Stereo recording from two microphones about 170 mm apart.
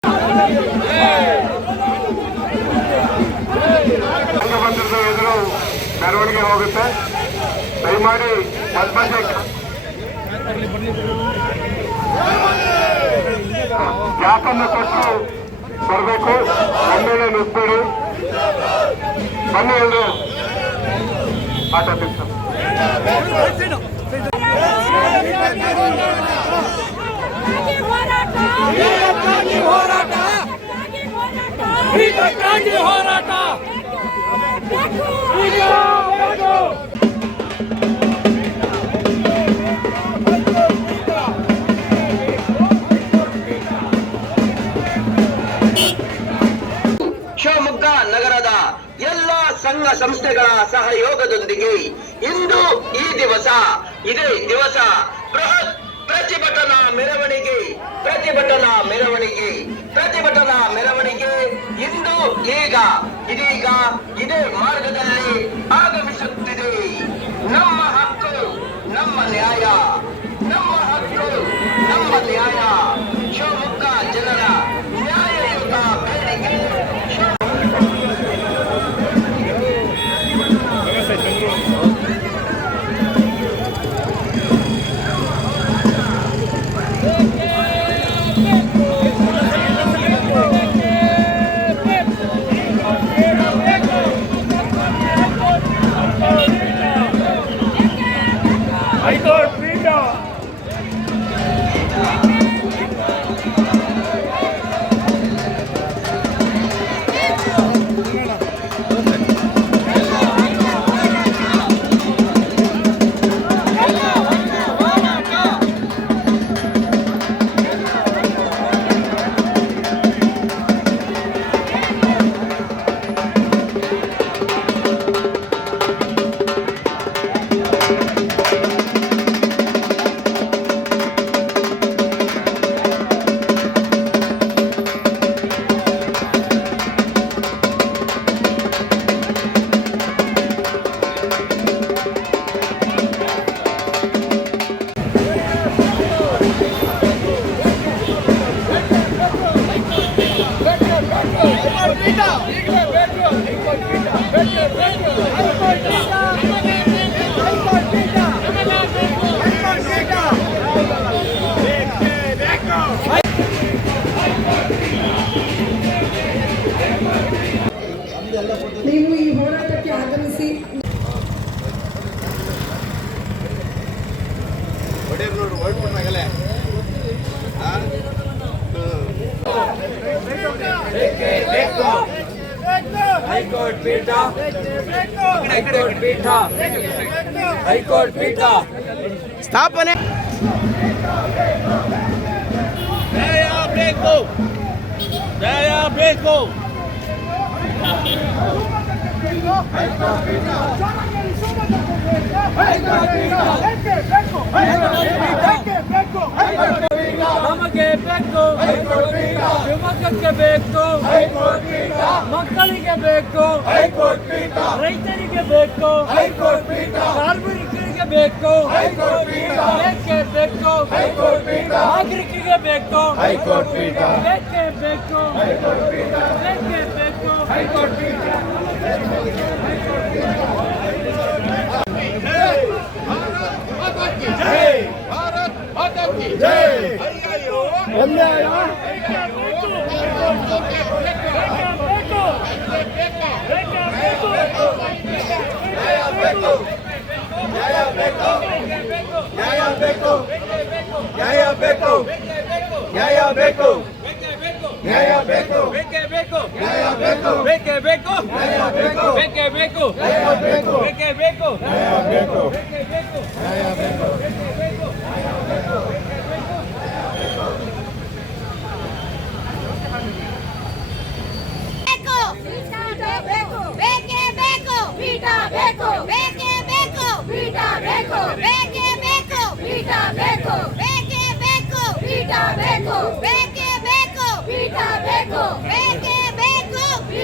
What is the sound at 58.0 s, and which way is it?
A man's voice, 90° left.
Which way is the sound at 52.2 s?
85° left.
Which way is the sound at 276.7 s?
30° left (ahead or behind).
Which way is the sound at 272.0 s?
25° left (ahead or behind).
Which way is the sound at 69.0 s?
60° left (ahead or behind).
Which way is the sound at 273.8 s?
30° left (ahead or behind).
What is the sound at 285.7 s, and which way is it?
Vehicle, 25° left (ahead or behind).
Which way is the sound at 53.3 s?
25° left (ahead or behind).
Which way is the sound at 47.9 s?
65° left (ahead or behind).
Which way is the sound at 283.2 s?
25° left (ahead or behind).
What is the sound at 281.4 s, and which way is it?
Vehicle, 25° left (ahead or behind).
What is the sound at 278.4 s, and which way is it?
Vehicle, 30° left (ahead or behind).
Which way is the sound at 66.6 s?
65° left (ahead or behind).